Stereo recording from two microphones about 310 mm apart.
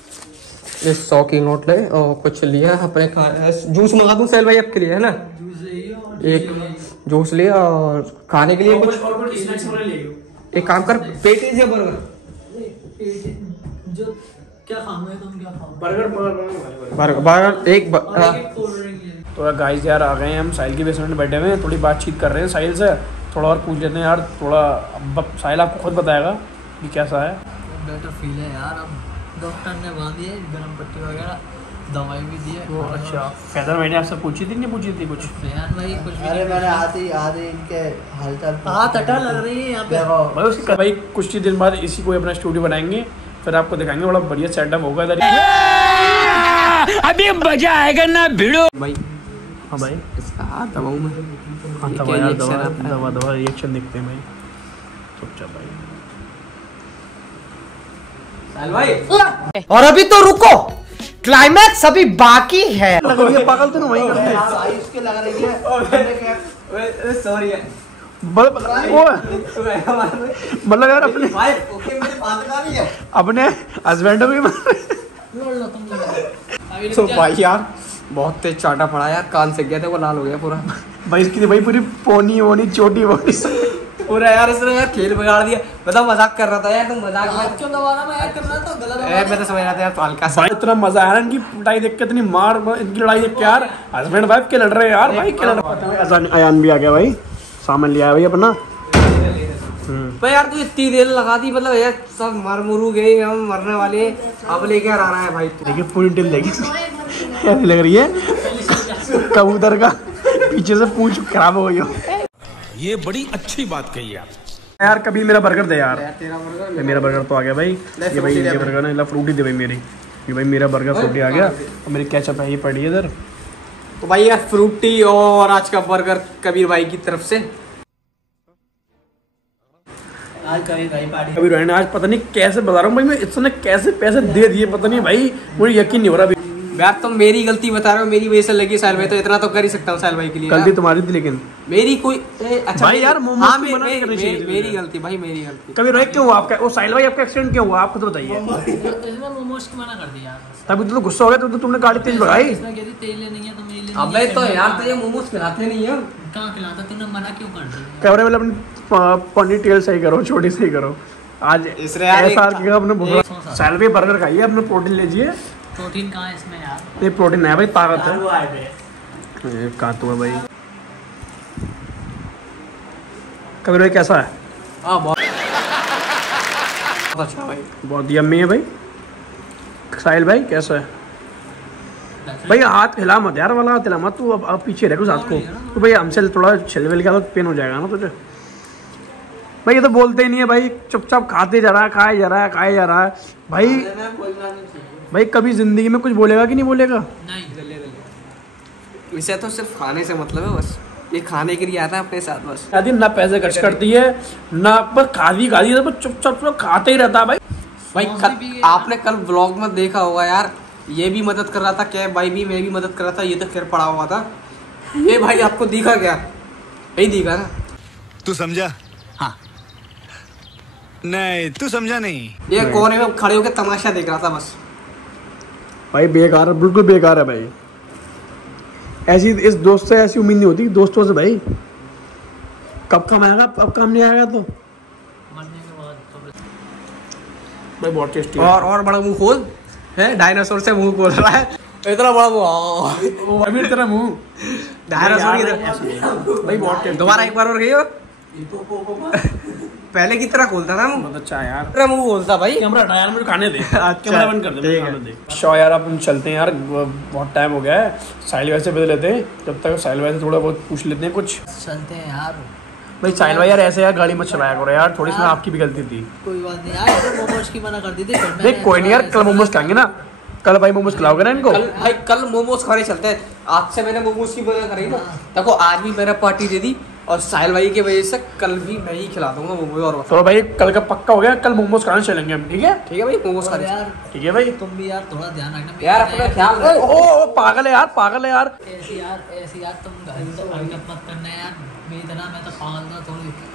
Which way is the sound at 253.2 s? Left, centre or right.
Centre.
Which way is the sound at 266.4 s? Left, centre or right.
Centre.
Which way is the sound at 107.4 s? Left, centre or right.
Centre.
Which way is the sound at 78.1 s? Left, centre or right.
Centre.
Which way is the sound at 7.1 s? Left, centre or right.
Centre.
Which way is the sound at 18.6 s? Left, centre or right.
Right.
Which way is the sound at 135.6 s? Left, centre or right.
Centre.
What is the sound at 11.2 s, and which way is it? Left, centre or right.
A man's voice, right.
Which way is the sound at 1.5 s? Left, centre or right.
Centre.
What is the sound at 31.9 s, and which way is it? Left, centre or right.
A woman's voice, centre.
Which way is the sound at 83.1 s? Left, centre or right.
Centre.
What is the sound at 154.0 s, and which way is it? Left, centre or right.
Speech, centre.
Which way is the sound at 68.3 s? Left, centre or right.
Centre.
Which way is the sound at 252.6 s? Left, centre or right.
Centre.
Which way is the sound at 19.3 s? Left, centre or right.
Centre.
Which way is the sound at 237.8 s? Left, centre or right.
Centre.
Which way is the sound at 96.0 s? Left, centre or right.
Centre.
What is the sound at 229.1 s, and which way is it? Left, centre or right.
A man's voice, centre.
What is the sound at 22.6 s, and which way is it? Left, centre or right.
A woman's voice, centre.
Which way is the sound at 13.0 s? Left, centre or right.
Right.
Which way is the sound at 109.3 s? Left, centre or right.
Centre.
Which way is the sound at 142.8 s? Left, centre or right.
Centre.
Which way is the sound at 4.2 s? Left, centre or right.
Centre.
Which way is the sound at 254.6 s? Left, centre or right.
Centre.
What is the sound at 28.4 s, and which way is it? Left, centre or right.
A woman's voice, centre.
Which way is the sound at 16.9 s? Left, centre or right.
Centre.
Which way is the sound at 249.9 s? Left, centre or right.
Centre.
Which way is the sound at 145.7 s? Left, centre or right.
Centre.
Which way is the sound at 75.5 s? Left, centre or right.
Centre.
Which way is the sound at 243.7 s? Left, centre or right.
Centre.